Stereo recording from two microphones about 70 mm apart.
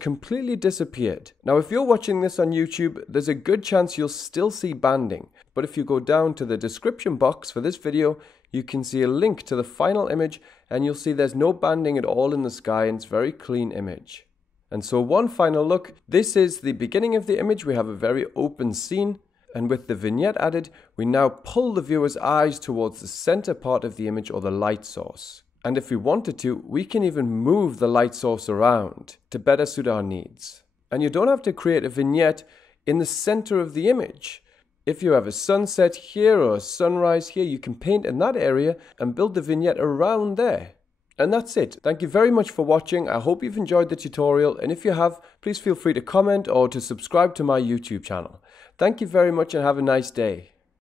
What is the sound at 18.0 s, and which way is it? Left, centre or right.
Speech, left.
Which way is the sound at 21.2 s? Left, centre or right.
Centre.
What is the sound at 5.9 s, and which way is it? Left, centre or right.
Speech, left.